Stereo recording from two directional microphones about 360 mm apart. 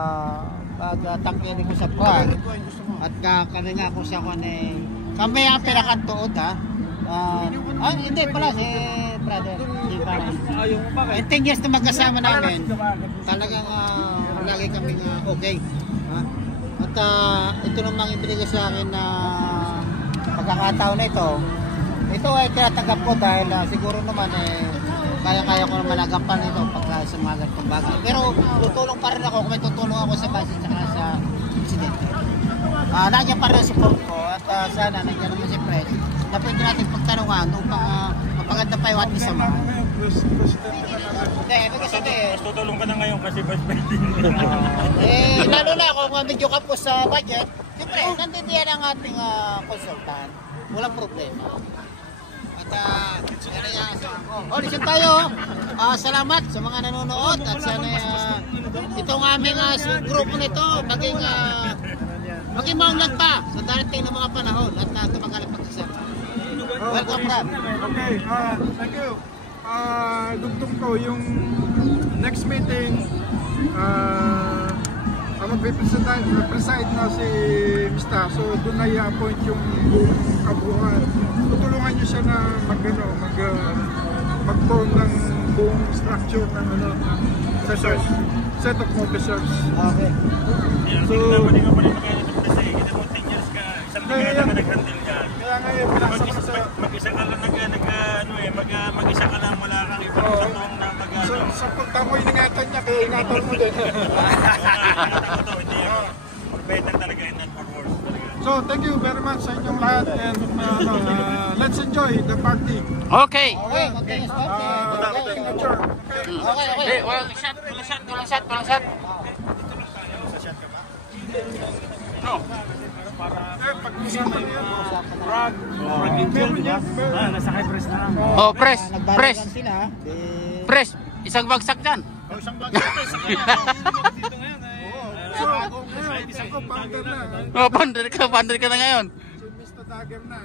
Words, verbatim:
Uh, pag-takiri ko sa kuwan at kami nga ko sa kuwan eh kami ang pinakatuod ha uh, ah, hindi pala si brother hindi pa rin ten years na magkasama namin talagang uh, lagi kami uh, okay uh, at uh, ito namang ibigay sa akin na uh, pagkakataon na ito ito ay tinatanggap ko dahil uh, siguro naman eh kaya-kaya ko naman agapan ito pagka sa mga ganitong bagay. Pero tutulong pa rin ako kung may tutulong ako sa basis at sa insidente. Uh, nandiyan pa rin support ko at uh, sana nandiyan naman si Fred na pwede natin pagtanungan upang uh, mapaganda pa yung ating sama. Hindi, ibig sabihin. Tutulong ka na ngayon kasi best friend. Eh, lalo na kung medyo kapos sa budget, siyempre, nandito yan ang ating uh, consultant. Walang problema. Uh, oh, listen tayo. Uh, salamat sa mga nanonood at sana uh, itong aming uh, grupo nito maging uh, maging maunlad pa sa darating ng mga panahon at uh, tumagalang pagsasama. Welcome, Brad. Okay, uh, thank you. Uh, dugtong ko yung next meeting uh, ang mag-preside na si Mista, so doon na i-appoint yung kabuuan. Tutulungan nyo siya na mag, ano, mag, uh, mag-form ng buong structure ng ano, set of, set of officers. Okay. So, kaya ngayon, mag-isa ka lang mag-isa ka lang wala kang ibang na mag-ano. So, sa punta mo, iningatan niya, kaya ingatan mo din. Better talaga in that forward. So, thank you very much sa inyong lahat and uh, uh, let's enjoy the party. Okay. Okay. Okay. Okay. Okay. Walang shot, walang shot, walang shot, walang shot. Dito lang tayo. Sa shot ka ba? No. Para eh, pag-usapan yan. Frag. Frag meron yan. Ah, nasa high press na lang. Oh, press. Press. Press. Isang bagsak dyan. Oh, isang bagsak. Dito ngayon. So, isang ko, pounder na. Oh, pounder ka, pounder ka na ngayon. Si Mister Dagger na.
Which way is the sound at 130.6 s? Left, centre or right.
Centre.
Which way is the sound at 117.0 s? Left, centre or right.
Centre.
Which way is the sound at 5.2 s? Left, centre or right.
Centre.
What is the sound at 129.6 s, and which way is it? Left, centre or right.
Speech, left.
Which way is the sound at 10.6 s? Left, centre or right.
Left.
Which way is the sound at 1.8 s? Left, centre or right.
Left.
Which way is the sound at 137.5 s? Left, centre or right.
Centre.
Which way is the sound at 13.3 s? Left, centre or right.
Left.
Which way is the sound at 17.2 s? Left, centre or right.
Centre.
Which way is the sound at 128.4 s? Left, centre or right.
Centre.